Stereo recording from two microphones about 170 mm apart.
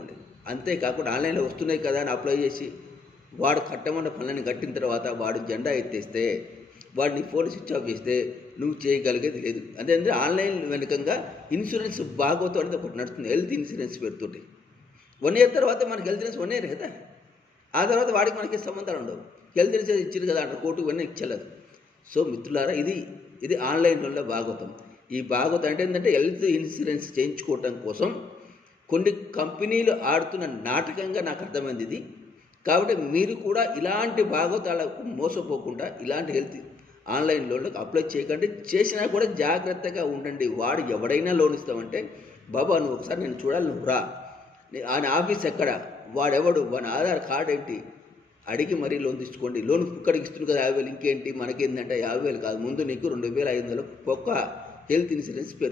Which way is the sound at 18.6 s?
60° right (ahead or behind).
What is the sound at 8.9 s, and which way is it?
A man's voice, 55° right (ahead or behind).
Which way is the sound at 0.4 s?
60° right (ahead or behind).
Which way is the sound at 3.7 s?
55° right (ahead or behind).